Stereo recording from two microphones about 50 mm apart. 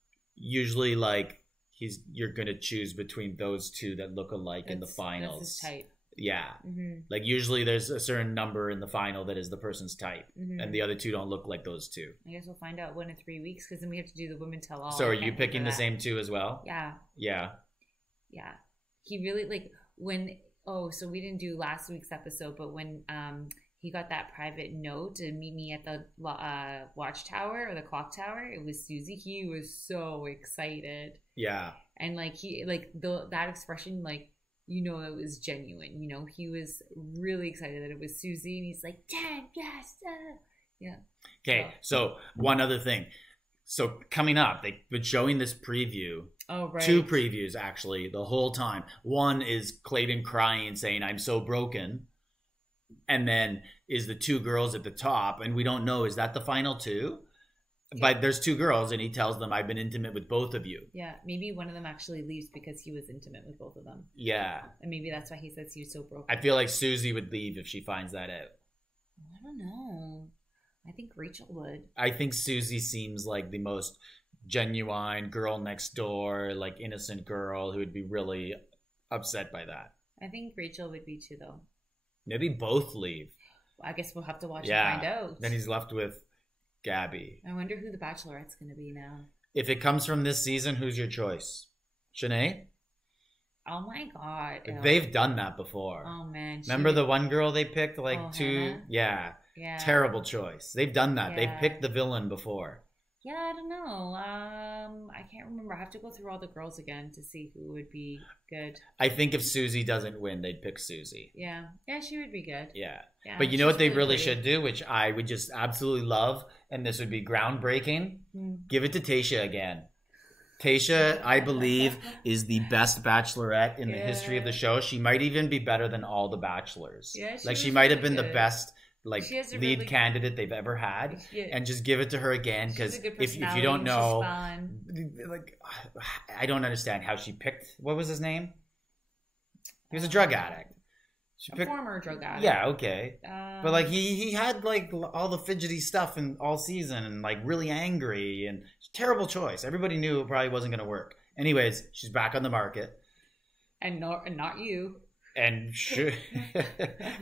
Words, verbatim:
usually like he's you're gonna choose between those two that look alike that's, in the finals. That's his type. Yeah, mm-hmm. Like usually there's a certain number in the final that is the person's type, mm-hmm. and the other two don't look like those two. I guess we'll find out one in three weeks because then we have to do the women tell all. So are you picking the same two as well? Yeah. Yeah. Yeah. He really like when oh so we didn't do last week's episode, but when um he got that private note to meet me at the uh, watchtower or the clock tower, it was Susie. He was so excited. Yeah. And like he like the that expression like. You know, it was genuine. You know, he was really excited that it was Susie, and he's like, "Dad, yes, uh. yeah." Okay, so. so one other thing. So coming up, they've been showing this preview. Oh, right. Two previews actually the whole time. One is Clayton crying, saying, "I'm so broken," and then is the two girls at the top, and we don't know is that the final two. Yeah. But there's two girls, and he tells them, "I've been intimate with both of you." Yeah, maybe one of them actually leaves because he was intimate with both of them. Yeah. And maybe that's why he says he was so broken. I feel like Susie would leave if she finds that out. I don't know. I think Rachel would. I think Susie seems like the most genuine girl next door, like innocent girl who would be really upset by that. I think Rachel would be too, though. Maybe both leave. Well, I guess we'll have to watch yeah. and find out. Then he's left with Gabby. I wonder who the Bachelorette's going to be now. If it comes from this season, who's your choice? Shanae? Oh my God. Ew. They've done that before. Oh man. Remember she... the one girl they picked? Like oh, two? Hannah? Yeah. Yeah. Terrible choice. They've done that. Yeah. They've picked the villain before. Yeah, I don't know. Um, I can't remember. I have to go through all the girls again to see who would be good. I think if Susie doesn't win, they'd pick Susie. Yeah. Yeah, she would be good. Yeah. yeah but you know what they really, really should do, which I would just absolutely love, and this would be groundbreaking? Mm. Give it to Tayshia again. Tayshia, I believe, is the best Bachelorette in yeah. the history of the show. She might even be better than all the Bachelors. Yeah, she like she might have been good. the best like lead really, candidate they've ever had, yeah. and just give it to her again because if, if you don't know, like I don't understand how she picked. What was his name? He was a drug addict. She picked, a former drug addict. Yeah, okay, um, but like he he had like all the fidgety stuff in all season and like really angry and terrible choice. Everybody knew it probably wasn't going to work. Anyways, she's back on the market, and not and not you, and sure.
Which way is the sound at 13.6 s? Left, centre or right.
Centre.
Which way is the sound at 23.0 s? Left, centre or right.
Right.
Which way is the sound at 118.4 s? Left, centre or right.
Centre.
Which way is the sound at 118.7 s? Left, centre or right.
Centre.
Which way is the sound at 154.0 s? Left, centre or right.
Right.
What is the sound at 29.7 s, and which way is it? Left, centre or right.
Speech, right.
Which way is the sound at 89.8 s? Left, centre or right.
Centre.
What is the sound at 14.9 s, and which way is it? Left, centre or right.
Speech, centre.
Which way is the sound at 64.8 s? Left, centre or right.
Right.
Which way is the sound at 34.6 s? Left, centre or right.
Right.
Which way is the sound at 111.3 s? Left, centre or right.
Right.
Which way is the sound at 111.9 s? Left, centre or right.
Centre.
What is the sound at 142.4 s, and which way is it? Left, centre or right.
Speech, centre.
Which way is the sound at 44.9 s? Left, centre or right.
Centre.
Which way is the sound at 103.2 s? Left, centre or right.
Right.